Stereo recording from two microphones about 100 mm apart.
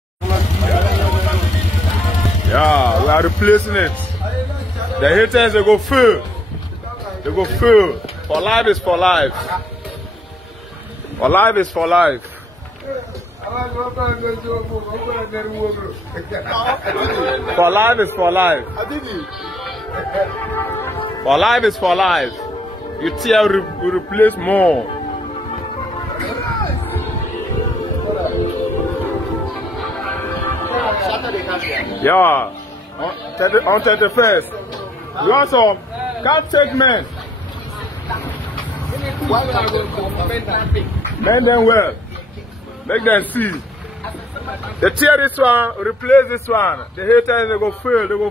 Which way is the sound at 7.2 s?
Centre (ahead or behind).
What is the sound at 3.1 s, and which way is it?
A man's voice, 15° left (ahead or behind).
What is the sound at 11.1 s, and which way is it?
A man's voice, 15° left (ahead or behind).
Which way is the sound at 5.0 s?
Centre (ahead or behind).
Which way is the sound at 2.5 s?
5° left (ahead or behind).